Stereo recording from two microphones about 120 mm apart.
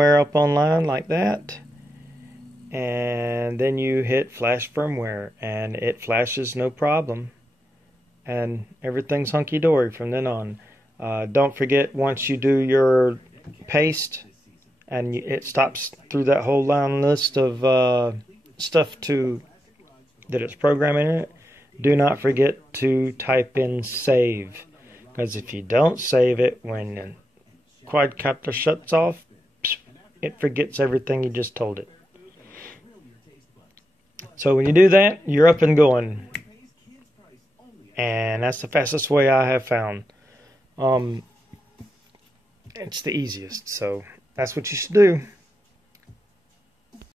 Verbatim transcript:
up online like that, and then you hit flash firmware and it flashes no problem, and everything's hunky-dory from then on. Uh, don't forget, once you do your paste and you, it stops through that whole long list of uh, stuff to that it's programming in it, do not forget to type in save, because if you don't save it, when the quadcopter shuts off, it forgets everything you just told it. So when you do that, you're up and going, and that's the fastest way I have found. Um, it's the easiest, so that's what you should do.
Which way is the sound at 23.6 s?
15° right (ahead or behind).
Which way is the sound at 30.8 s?
15° right (ahead or behind).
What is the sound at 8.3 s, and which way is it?
Speech, 20° right (ahead or behind).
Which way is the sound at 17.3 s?
35° right (ahead or behind).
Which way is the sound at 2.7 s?
20° right (ahead or behind).